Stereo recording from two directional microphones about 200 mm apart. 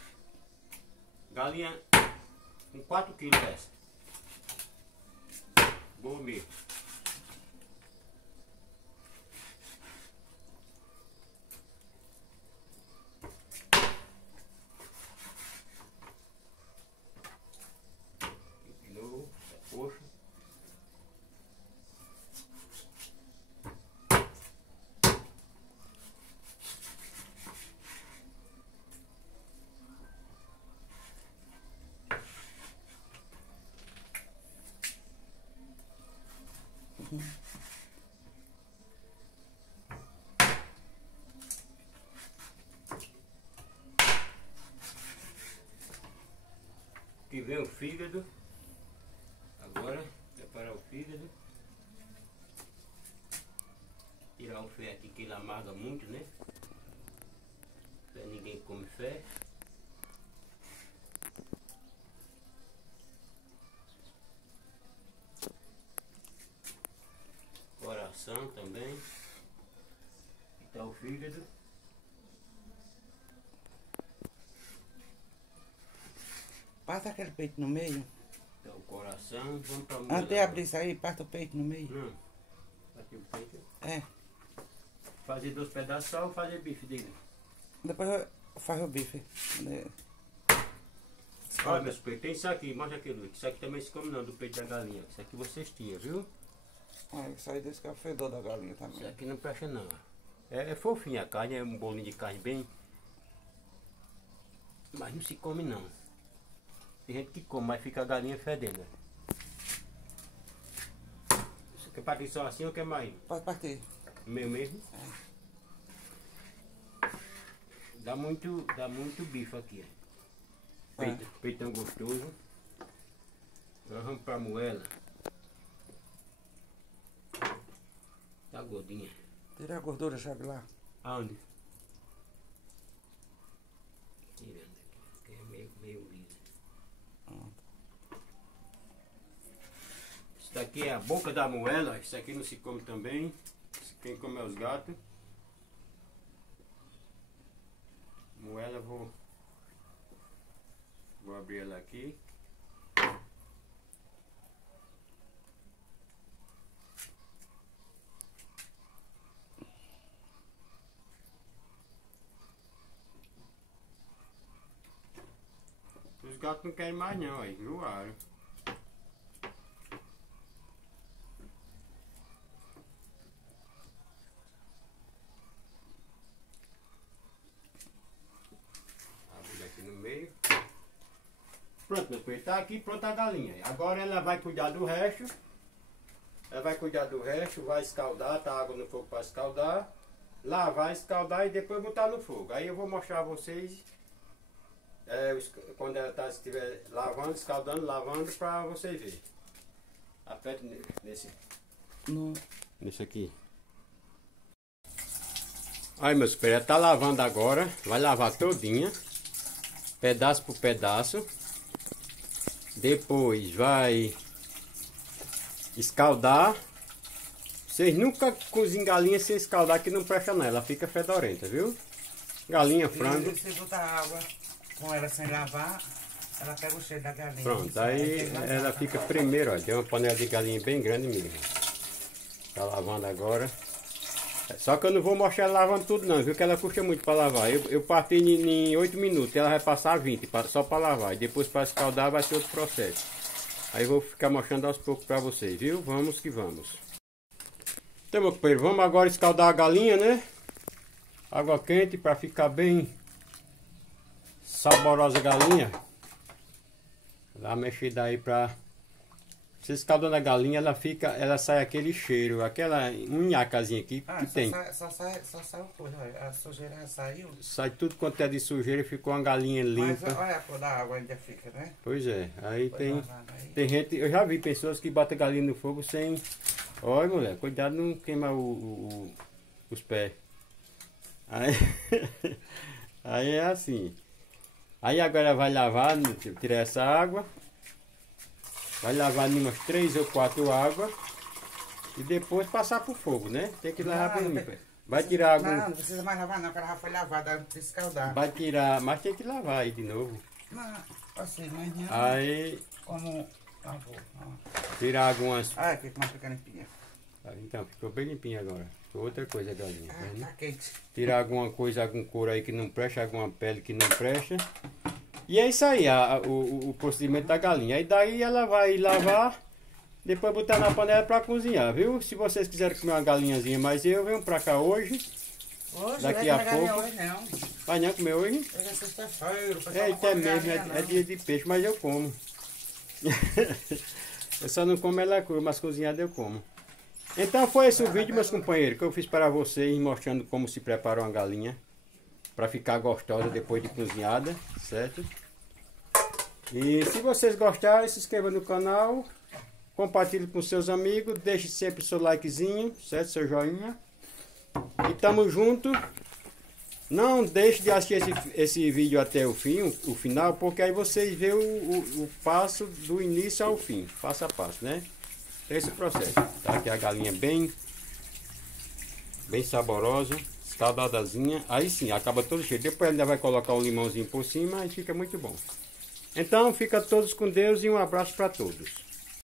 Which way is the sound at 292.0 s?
5° left (ahead or behind).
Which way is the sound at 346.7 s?
10° left (ahead or behind).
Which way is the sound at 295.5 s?
20° right (ahead or behind).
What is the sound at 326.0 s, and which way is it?
Speech, 5° left (ahead or behind).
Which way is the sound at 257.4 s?
5° left (ahead or behind).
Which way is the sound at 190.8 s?
10° left (ahead or behind).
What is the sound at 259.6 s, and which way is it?
Speech, 5° left (ahead or behind).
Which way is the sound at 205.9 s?
5° left (ahead or behind).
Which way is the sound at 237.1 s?
10° left (ahead or behind).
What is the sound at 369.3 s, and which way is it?
Speech, 5° left (ahead or behind).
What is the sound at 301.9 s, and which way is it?
Speech, 10° left (ahead or behind).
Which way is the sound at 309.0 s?
10° left (ahead or behind).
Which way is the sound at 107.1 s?
5° left (ahead or behind).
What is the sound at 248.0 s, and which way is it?
Speech, centre (ahead or behind).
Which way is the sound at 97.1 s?
Centre (ahead or behind).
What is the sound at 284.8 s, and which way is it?
Speech, 5° left (ahead or behind).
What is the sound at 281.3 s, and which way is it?
Speech, 5° left (ahead or behind).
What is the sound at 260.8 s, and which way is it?
Speech, 5° left (ahead or behind).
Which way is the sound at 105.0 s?
5° left (ahead or behind).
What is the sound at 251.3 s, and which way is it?
Speech, 5° left (ahead or behind).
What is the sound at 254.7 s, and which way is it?
Speech, 5° left (ahead or behind).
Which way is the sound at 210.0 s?
5° left (ahead or behind).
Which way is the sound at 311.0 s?
10° left (ahead or behind).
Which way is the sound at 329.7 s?
5° left (ahead or behind).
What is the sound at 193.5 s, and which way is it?
Speech, 5° left (ahead or behind).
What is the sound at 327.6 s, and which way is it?
Speech, 5° left (ahead or behind).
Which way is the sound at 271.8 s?
5° left (ahead or behind).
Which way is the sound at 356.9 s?
5° left (ahead or behind).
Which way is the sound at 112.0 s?
10° left (ahead or behind).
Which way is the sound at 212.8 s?
10° left (ahead or behind).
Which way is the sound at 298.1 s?
5° left (ahead or behind).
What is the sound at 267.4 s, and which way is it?
Speech, 5° left (ahead or behind).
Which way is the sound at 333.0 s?
5° left (ahead or behind).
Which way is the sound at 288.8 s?
5° left (ahead or behind).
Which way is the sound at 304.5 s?
10° left (ahead or behind).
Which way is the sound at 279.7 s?
10° left (ahead or behind).